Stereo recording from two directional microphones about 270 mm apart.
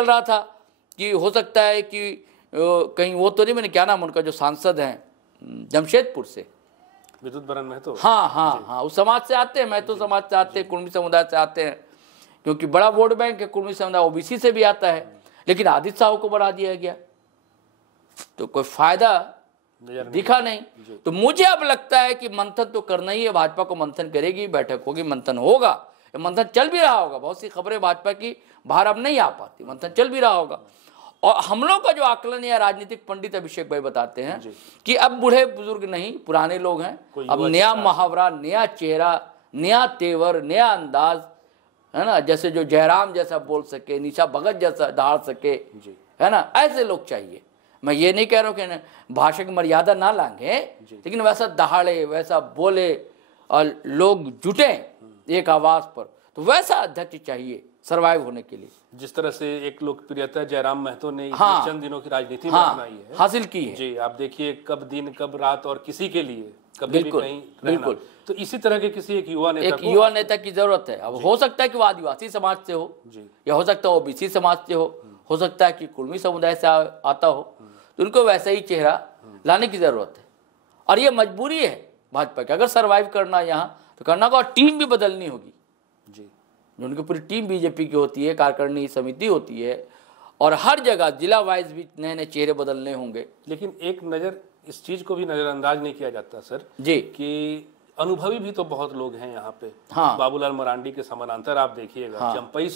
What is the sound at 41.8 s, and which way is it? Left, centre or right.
Speech, centre.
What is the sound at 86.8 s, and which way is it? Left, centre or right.
A man's voice, centre.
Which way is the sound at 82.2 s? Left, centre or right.
Centre.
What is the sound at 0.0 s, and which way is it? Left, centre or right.
A man's voice, centre.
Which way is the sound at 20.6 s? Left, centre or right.
Centre.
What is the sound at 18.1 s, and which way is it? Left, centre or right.
A man's voice, centre.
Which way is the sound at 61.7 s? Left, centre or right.
Centre.